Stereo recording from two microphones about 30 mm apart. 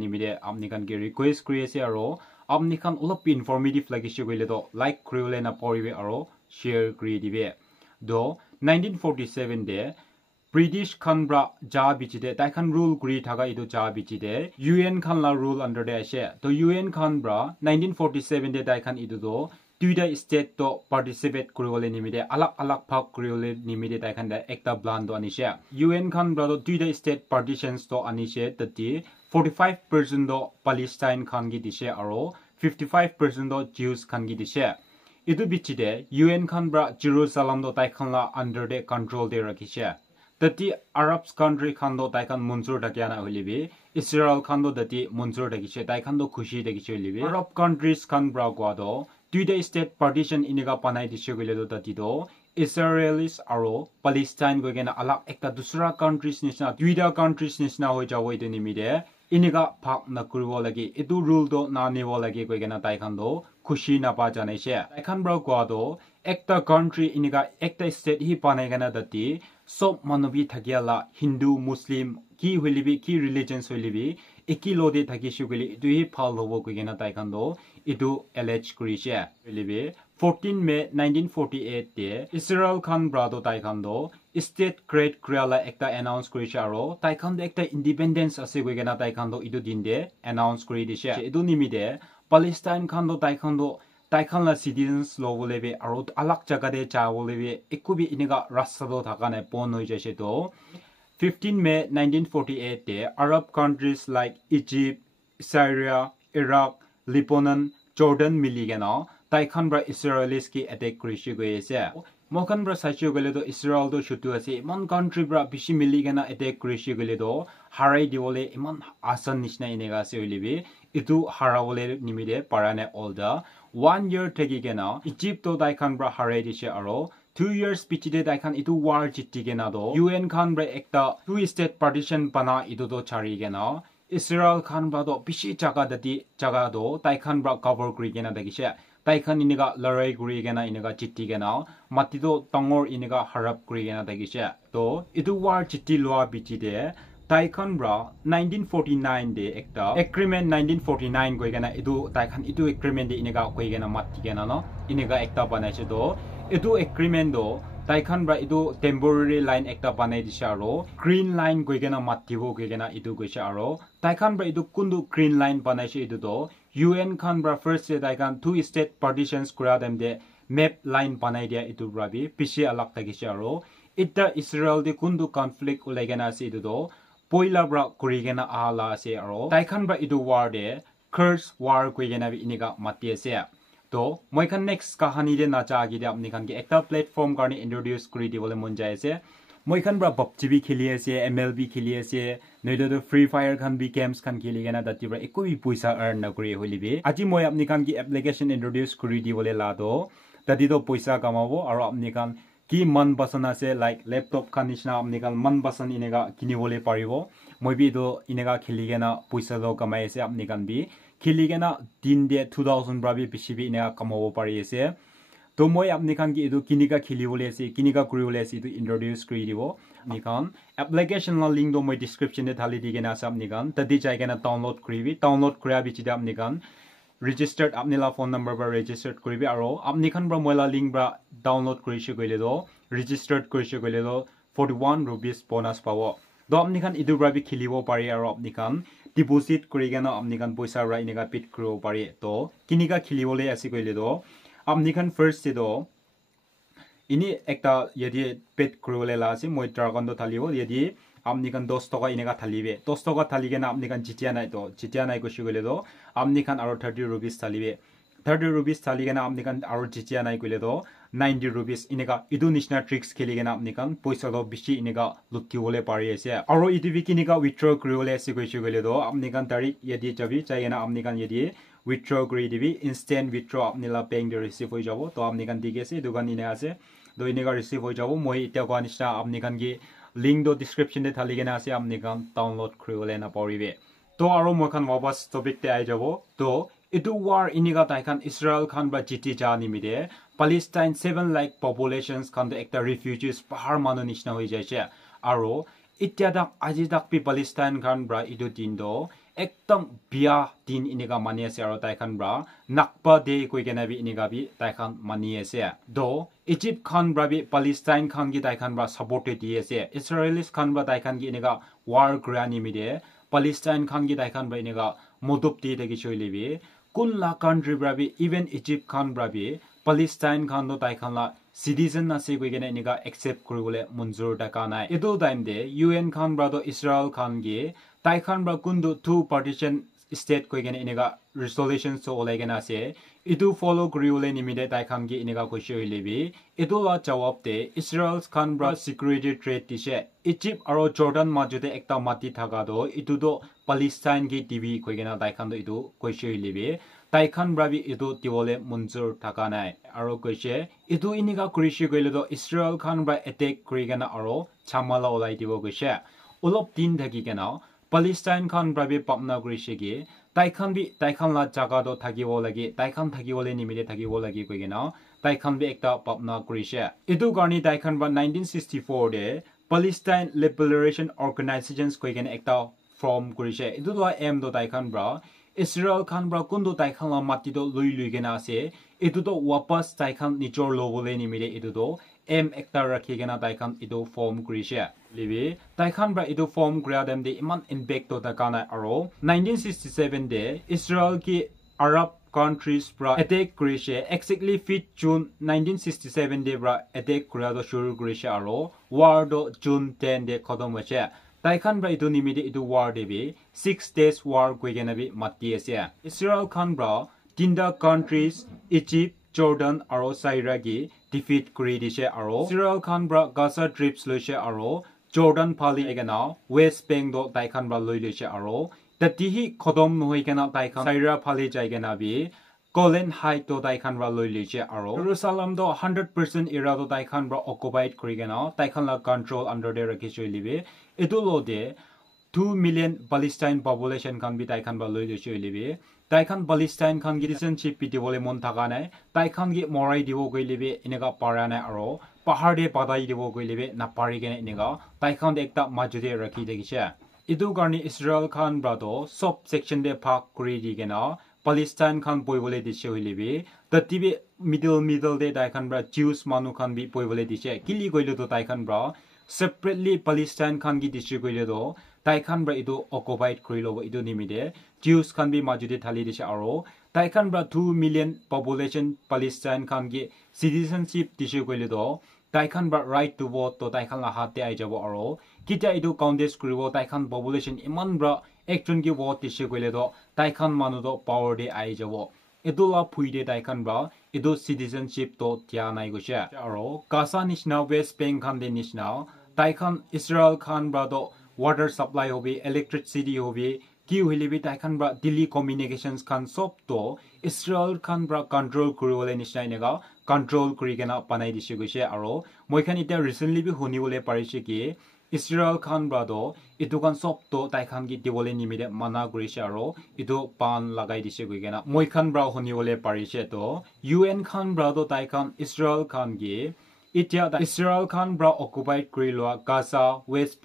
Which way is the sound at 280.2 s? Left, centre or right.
Right.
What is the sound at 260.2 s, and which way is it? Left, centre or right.
Speech, centre.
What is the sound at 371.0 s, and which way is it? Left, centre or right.
Speech, right.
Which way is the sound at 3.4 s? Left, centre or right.
Right.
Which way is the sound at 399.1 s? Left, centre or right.
Right.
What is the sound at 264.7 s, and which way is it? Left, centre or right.
Speech, centre.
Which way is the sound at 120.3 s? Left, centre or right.
Right.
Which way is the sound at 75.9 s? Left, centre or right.
Right.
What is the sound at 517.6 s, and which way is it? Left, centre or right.
Speech, right.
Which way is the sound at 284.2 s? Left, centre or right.
Right.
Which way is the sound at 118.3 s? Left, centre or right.
Right.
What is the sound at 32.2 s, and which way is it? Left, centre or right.
Speech, right.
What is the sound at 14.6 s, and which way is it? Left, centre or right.
Speech, right.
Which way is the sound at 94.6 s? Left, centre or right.
Right.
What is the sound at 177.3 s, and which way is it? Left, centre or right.
Speech, right.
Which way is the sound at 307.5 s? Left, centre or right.
Right.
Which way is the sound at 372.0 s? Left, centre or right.
Centre.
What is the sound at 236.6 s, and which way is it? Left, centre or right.
Speech, right.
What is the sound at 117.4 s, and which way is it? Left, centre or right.
Speech, right.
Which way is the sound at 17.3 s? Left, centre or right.
Right.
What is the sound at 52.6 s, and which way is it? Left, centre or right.
Speech, right.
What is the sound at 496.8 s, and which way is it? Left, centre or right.
Speech, centre.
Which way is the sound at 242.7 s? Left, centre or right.
Centre.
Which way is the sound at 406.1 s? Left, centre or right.
Right.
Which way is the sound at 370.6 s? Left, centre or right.
Right.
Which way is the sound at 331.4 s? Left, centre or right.
Centre.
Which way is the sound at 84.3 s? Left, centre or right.
Right.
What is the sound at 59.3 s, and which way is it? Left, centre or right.
Speech, right.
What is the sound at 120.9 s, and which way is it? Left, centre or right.
Speech, right.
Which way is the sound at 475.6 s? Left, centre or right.
Centre.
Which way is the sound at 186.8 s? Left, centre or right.
Right.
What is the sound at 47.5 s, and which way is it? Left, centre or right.
Speech, right.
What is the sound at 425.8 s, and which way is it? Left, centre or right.
Speech, right.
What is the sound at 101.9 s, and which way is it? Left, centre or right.
Speech, right.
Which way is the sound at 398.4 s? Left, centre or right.
Centre.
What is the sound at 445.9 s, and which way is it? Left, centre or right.
Speech, right.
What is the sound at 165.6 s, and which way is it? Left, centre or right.
Speech, right.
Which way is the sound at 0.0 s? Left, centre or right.
Right.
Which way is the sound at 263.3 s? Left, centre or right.
Centre.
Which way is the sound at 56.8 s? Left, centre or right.
Right.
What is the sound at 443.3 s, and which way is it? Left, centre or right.
Speech, centre.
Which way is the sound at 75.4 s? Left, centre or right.
Right.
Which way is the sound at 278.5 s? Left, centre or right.
Centre.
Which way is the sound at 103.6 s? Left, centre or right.
Right.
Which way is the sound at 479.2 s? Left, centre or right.
Centre.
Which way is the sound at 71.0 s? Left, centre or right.
Right.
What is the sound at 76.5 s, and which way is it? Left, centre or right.
Speech, right.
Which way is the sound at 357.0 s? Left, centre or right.
Centre.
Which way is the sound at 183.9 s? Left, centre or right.
Right.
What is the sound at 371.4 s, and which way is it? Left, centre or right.
Speech, right.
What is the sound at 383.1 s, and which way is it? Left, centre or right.
Speech, centre.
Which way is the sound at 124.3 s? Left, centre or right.
Right.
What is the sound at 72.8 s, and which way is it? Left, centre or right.
Speech, right.